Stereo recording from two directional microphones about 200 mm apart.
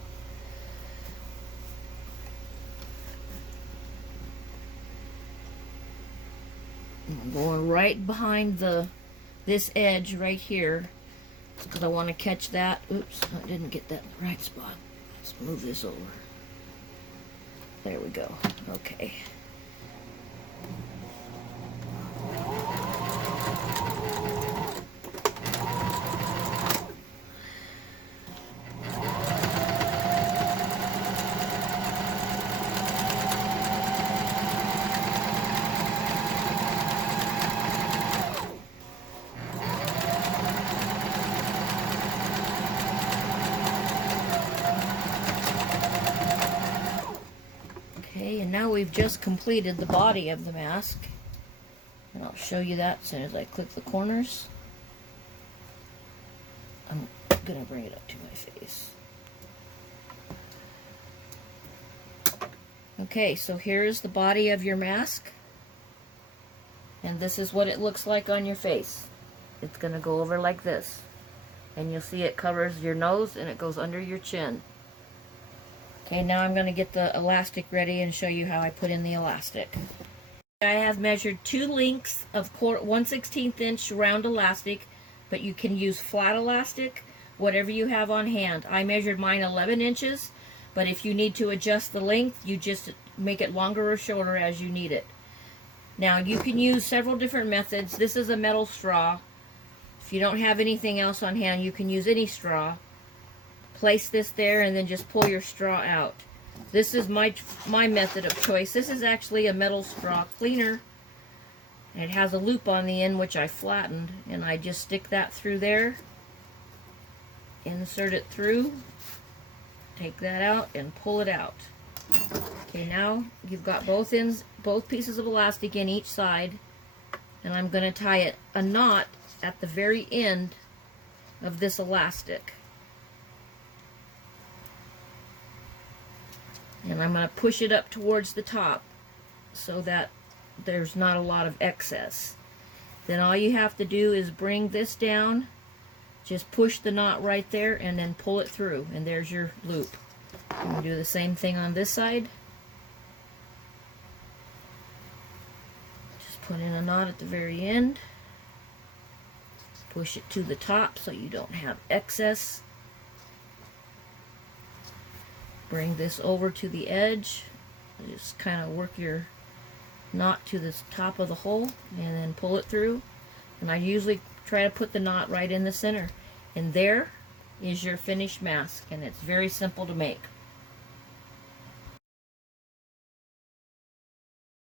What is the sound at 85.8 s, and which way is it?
Speech, 35° left (ahead or behind).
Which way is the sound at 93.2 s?
35° left (ahead or behind).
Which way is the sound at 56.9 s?
35° left (ahead or behind).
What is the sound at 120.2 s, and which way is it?
Speech, 45° left (ahead or behind).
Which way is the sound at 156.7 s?
40° left (ahead or behind).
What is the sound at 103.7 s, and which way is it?
Speech, 45° left (ahead or behind).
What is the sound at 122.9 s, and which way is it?
Speech, 40° left (ahead or behind).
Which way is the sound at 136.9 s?
40° left (ahead or behind).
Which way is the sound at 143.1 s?
40° left (ahead or behind).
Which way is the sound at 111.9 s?
45° left (ahead or behind).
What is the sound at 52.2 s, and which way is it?
Speech, 35° left (ahead or behind).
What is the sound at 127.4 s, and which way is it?
Speech, 40° left (ahead or behind).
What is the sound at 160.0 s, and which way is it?
Speech, 40° left (ahead or behind).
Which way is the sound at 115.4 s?
45° left (ahead or behind).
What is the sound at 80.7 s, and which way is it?
Speech, 40° left (ahead or behind).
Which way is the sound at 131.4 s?
40° left (ahead or behind).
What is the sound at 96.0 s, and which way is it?
Speech, 40° left (ahead or behind).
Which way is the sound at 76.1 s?
30° left (ahead or behind).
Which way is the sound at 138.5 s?
40° left (ahead or behind).